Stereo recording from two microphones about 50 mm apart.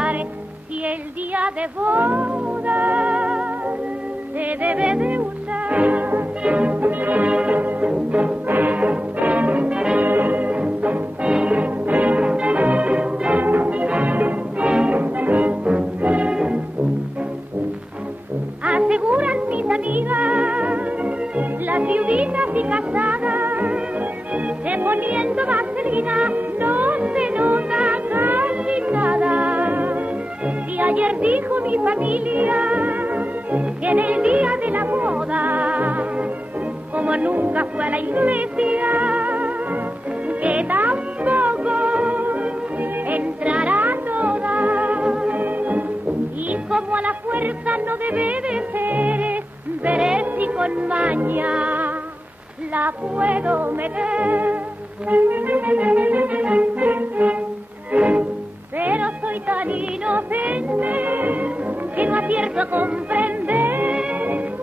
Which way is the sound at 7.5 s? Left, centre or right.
Right.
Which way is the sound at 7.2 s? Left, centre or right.
Right.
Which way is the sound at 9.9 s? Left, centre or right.
Right.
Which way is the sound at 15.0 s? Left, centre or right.
Right.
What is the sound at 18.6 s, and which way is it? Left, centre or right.
Music, right.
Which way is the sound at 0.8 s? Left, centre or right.
Right.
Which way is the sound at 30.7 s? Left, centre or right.
Right.